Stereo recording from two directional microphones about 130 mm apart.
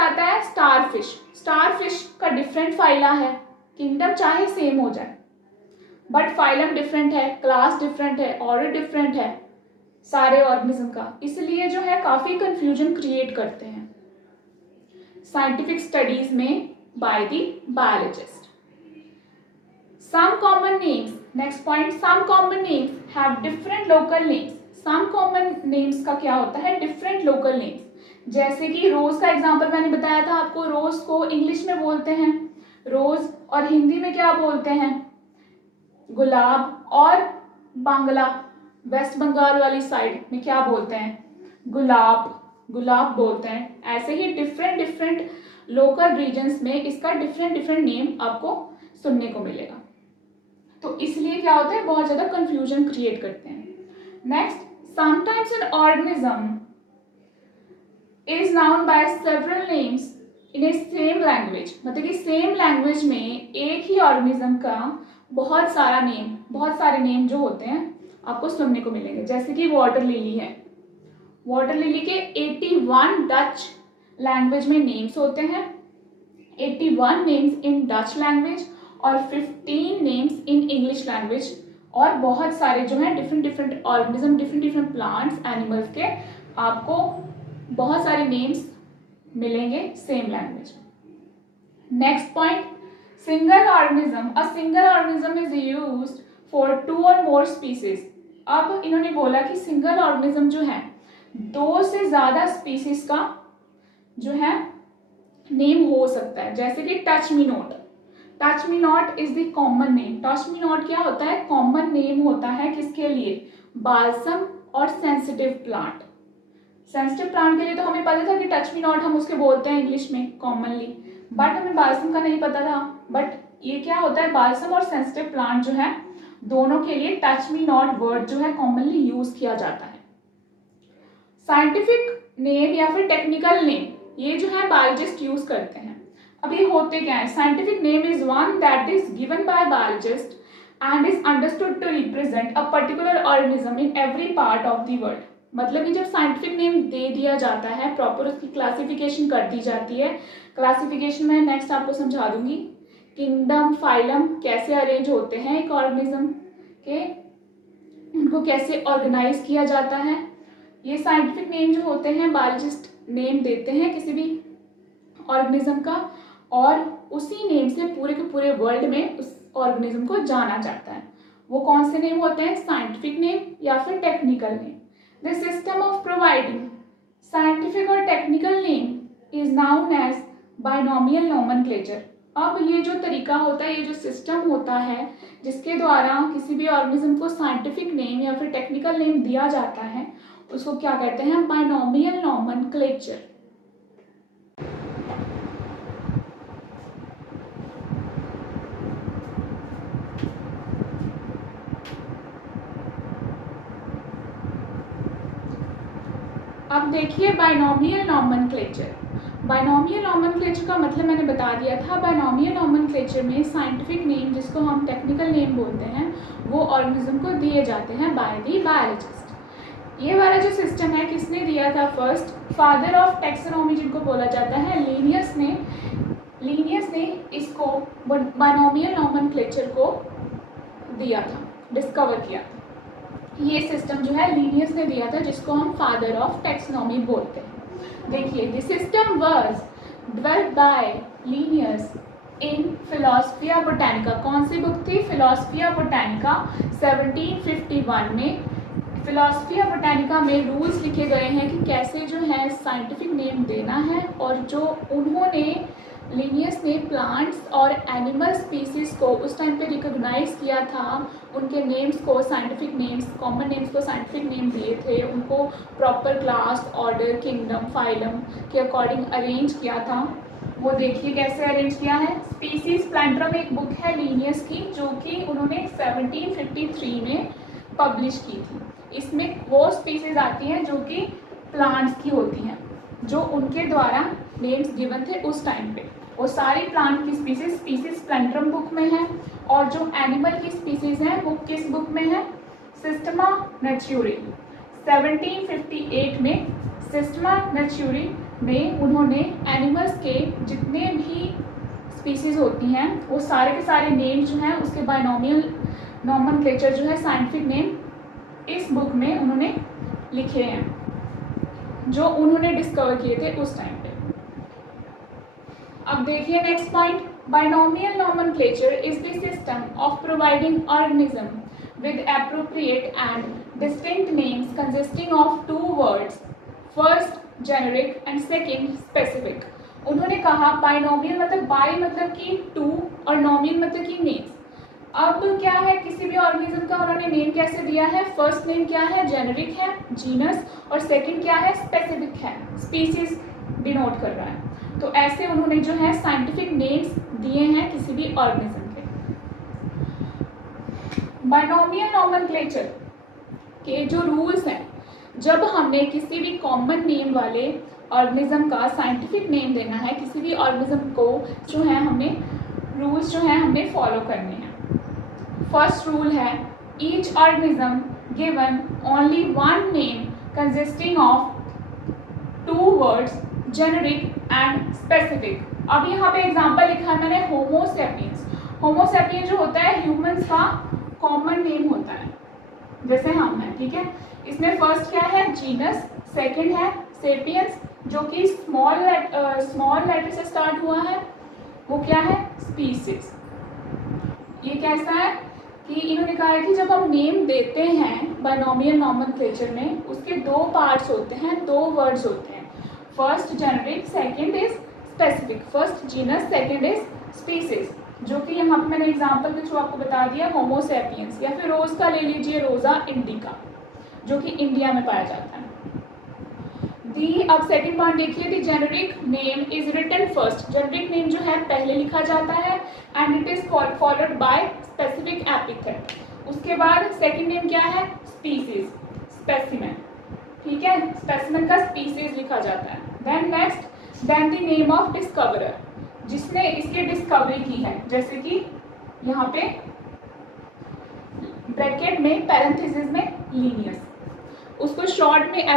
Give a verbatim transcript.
आता है starfish. Starfish का डिफरेंट फाइला है, किंगडम चाहे सेम हो जाए बट फाइलम डिफरेंट है, क्लास डिफरेंट है, ऑर्डर डिफरेंट है सारे ऑर्गेनिज्म का, इसलिए जो है काफ़ी कंफ्यूजन क्रिएट करते हैं साइंटिफिक स्टडीज में by the biologist. Some common names, next point, some common names have different local names. Some common names का क्या होता है, डिफरेंट लोकल नेम्स। जैसे कि रोज का एग्जांपल मैंने बताया था आपको, रोज को इंग्लिश में बोलते हैं रोज और हिंदी में क्या बोलते हैं गुलाब, और बांग्ला वेस्ट बंगाल वाली साइड में क्या बोलते हैं गुलाब, गुलाब बोलते हैं। ऐसे ही डिफरेंट डिफरेंट लोकल रीजन्स में इसका डिफरेंट डिफरेंट नेम आपको सुनने को मिलेगा, तो इसलिए क्या होता है बहुत ज़्यादा कंफ्यूजन क्रिएट करते हैं। Next, sometimes an organism is known by several names in a same language, मतलब कि सेम लैंग्वेज में एक ही ऑर्गेनिज्म का बहुत सारा नेम, बहुत सारे नेम जो होते हैं आपको सुनने को मिलेंगे। जैसे कि वाटर लिली है, वाटर लिली के इक्यासी डच लैंग्वेज में नेम्स होते हैं, इक्यासी नेम्स इन डच लैंग्वेज और पंद्रह नेम्स इन इंग्लिश लैंग्वेज, और बहुत सारे जो हैं different different organism, different different plants, animals के आपको बहुत सारे नेम्स मिलेंगे सेम लैंग्वेज में। Next point, single organism, a single organism is used for to और मोर स्पीसीज। अब इन्होंने बोला कि सिंगल ऑर्गेनिज्म जो है दो से ज़्यादा स्पीसीज का जो है नेम हो सकता है। जैसे कि touch me not, touch me not is the common name. Touch me not क्या होता है, कॉमन नेम होता है किसके लिए, बाल्सम और सेंसिटिव प्लांट। सेंसिटिव प्लांट के लिए तो हमें पता था कि टच मी नॉट हम उसके बोलते हैं इंग्लिश में कॉमनली, बट हमें बाल्सम का नहीं पता था। बट ये क्या होता है, बाल्सम और सेंसिटिव प्लांट जो है दोनों के लिए टच मी नॉट वर्ड जो है कॉमनली यूज किया जाता है। साइंटिफिक नेम या फिर टेक्निकल नेम, ये जो है बायोलॉजिस्ट यूज करते हैं। अब ये होते क्या है, scientific name is one that is given by biologist and is understood to represent a particular organism in every part of the world. मतलब कि जब साइंटिफिक नेम दे दिया जाता है, प्रॉपर उसकी क्लासिफिकेशन कर दी जाती है। क्लासिफिकेशन में नेक्स्ट आपको समझा दूंगी, किंगडम, फाइलम कैसे अरेंज होते हैं एक ऑर्गेनिज्म के, उनको कैसे ऑर्गेनाइज किया जाता है। ये साइंटिफिक नेम जो होते हैं बायोलॉजिस्ट नेम देते हैं किसी भी ऑर्गेनिज्म का, और उसी नेम से पूरे के पूरे वर्ल्ड में उस ऑर्गेनिज्म को जाना जाता है। वो कौन से नेम होते हैं, साइंटिफिक नेम या फिर technical name. The system of providing scientific और technical name is known as binomial nomenclature. अब ये जो तरीका होता है, ये जो सिस्टम होता है जिसके द्वारा किसी भी ऑर्गेनिज्म को साइंटिफिक नेम या फिर टेक्निकल नेम दिया जाता है, उसको क्या कहते हैं, बाइनोमियल नोमेनक्लेचर। अब देखिए बाइनोमियल नोमेनक्लेचर। बाइनोमियल नोमेनक्लेचर का मतलब मैंने बता दिया था। बाइनोमियल नोमेनक्लेचर में साइंटिफिक नेम जिसको हम टेक्निकल नेम बोलते हैं वो ऑर्गेनिज्म को दिए जाते हैं बाय द बायोलॉजिस्ट। ये वाला जो सिस्टम है किसने दिया था, फर्स्ट फादर ऑफ टैक्सोनॉमी जिनको बोला जाता है लिनियस ने लिनियस ने इसको बाइनोमियल नोमेनक्लेचर को दिया था, डिस्कवर किया था। ये सिस्टम जो है लीनियस ने दिया था, जिसको हम फादर ऑफ टैक्सोनॉमी बोलते हैं। देखिए, the system was developed by Linnaeus in फिलोसफिया Botanica. कौन सी बुक थी? फिलोसफिया बोटानिका सेवनटीन फिफ्टी वन में। फिलोसफिया बोटानिका में रूल्स लिखे गए हैं कि कैसे जो है साइंटिफिक नेम देना है, और जो उन्होंने लीनियस ने प्लांट्स और एनिमल स्पीसीज़ को उस टाइम पे रिकॉग्नाइज किया था, उनके नेम्स को साइंटिफिक नेम्स, कॉमन नेम्स को साइंटिफिक नेम दिए थे, उनको proper class, order, kingdom, phylum के अकॉर्डिंग अरेंज किया था। वो देखिए कैसे अरेंज किया है। स्पीसीज प्लांटरम एक बुक है लीनियस की, जो कि उन्होंने सेवनटीन फिफ्टी थ्री में पब्लिश की थी। इसमें वो स्पीसीज आती हैं जो कि प्लांट्स की होती हैं, जो उनके द्वारा नेम्स गिवन थे उस टाइम पे। वो सारी प्लांट की स्पीसीज स्पीसीज प्लांटरम बुक में है, और जो एनिमल की स्पीसीज हैं वो किस बुक में है? सिस्टमा नेचुरी। सेवनटीन फिफ्टी एट में सिस्टमा नेचुरी में उन्होंने एनिमल्स के जितने भी स्पीसीज होती हैं वो सारे के सारे नेम जो हैं उसके बायनोमियल नॉमेनक्लेचर जो है साइंटिफिक नेम इस बुक में उन्होंने लिखे हैं, जो उन्होंने डिस्कवर किए थे उस टाइम पे। अब देखिए next point, binomial nomenclature is the system of providing organism with appropriate and distinct names consisting of two words, first generic and second specific। उन्होंने कहा बाइनोमियल मतलब बाई मतलब कि टू और नॉमियल मतलब कि नेम्स। अब क्या है, किसी भी ऑर्गेनिज्म का उन्होंने नेम कैसे दिया है? फर्स्ट नेम क्या है? जेनेरिक है, जीनस, और सेकंड क्या है? स्पेसिफिक है, स्पीसीज डिनोट कर रहा है। तो ऐसे उन्होंने जो है साइंटिफिक नेम्स दिए हैं किसी भी ऑर्गेनिज्म के। बाइनोमियल नॉमेनक्लेचर के जो रूल्स हैं, जब हमने किसी भी कॉमन नेम वाले ऑर्गेनिज्म का साइंटिफिक नेम देना है, किसी भी ऑर्गेनिज्म को जो है हमें रूल्स जो है हमें फॉलो करने हैं। फर्स्ट रूल है, each organism given only one name consisting of two words, generic and specific. अब यहाँ पे एग्जांपल लिखा है मैंने, होमो सैपियंस। होमो सैपियंस जो होता है ह्यूमंस का कॉमन नेम होता है, जैसे हम हैं, ठीक है। इसमें फर्स्ट क्या है? जीनस, सेकंड है सेपियंस जो कि स्मॉल स्मॉल लेटर से स्टार्ट हुआ है, वो क्या है? स्पीसीज। ये कैसा है कि इन्होंने कहा है कि जब हम नेम देते हैं बाइनोमियल नॉमेनक्लेचर में, उसके दो पार्ट्स होते हैं, दो वर्ड्स होते हैं, first generic, second is specific. First genus, second is species, जो कि यहाँ पे मैंने एग्जांपल के थ्रू आपको बता दिया, होमो सैपियंस। या फिर रोज का ले लीजिए, रोजा इंडिका, जो कि इंडिया में पाया जाता है। दी अब सेकंड पॉइंट देखिए, दी generic name is written first. Generic name जो है पहले लिखा जाता है, and it is followed by specific epithet. उसके बाद सेकंड नेम क्या है? स्पीसीज, स्पेसिमेन, ठीक है, स्पेसिमेन का स्पीसीज लिखा जाता है। Then next, then the name of discoverer, जिसने इसकी डिस्कवरी की है, जैसे कि यहाँ पे ब्रैकेट में पैरेंथेसिस में लीनियस, उसको शॉर्ट में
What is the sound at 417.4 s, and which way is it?
A woman's voice, 35° left (ahead or behind).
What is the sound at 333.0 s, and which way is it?
A woman's voice, 40° left (ahead or behind).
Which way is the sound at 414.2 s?
35° left (ahead or behind).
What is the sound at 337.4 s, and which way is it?
A woman's voice, 35° left (ahead or behind).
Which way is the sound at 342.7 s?
35° left (ahead or behind).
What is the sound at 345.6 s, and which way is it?
A woman's voice, 35° left (ahead or behind).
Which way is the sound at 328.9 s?
40° left (ahead or behind).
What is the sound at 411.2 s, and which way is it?
A woman's voice, 35° left (ahead or behind).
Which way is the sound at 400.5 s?
35° left (ahead or behind).